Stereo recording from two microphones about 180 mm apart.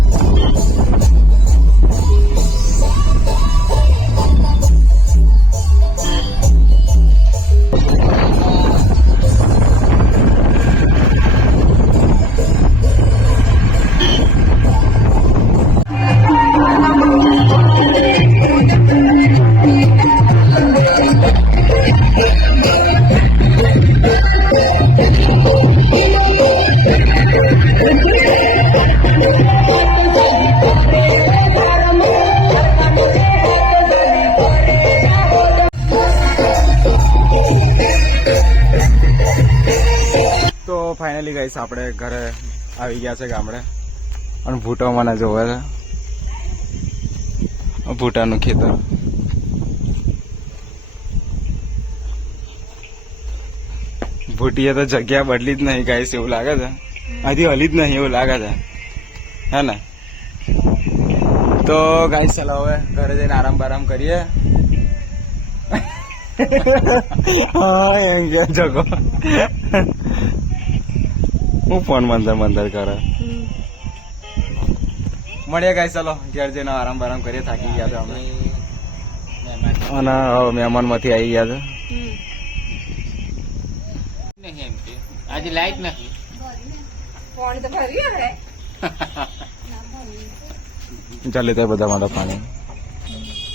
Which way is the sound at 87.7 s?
60° right (ahead or behind).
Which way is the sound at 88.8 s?
Centre (ahead or behind).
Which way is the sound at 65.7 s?
Centre (ahead or behind).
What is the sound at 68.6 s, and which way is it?
Speech, centre (ahead or behind).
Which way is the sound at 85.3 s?
5° right (ahead or behind).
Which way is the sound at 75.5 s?
Centre (ahead or behind).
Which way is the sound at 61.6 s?
10° right (ahead or behind).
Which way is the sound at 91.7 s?
20° left (ahead or behind).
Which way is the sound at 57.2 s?
15° right (ahead or behind).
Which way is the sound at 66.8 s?
20° left (ahead or behind).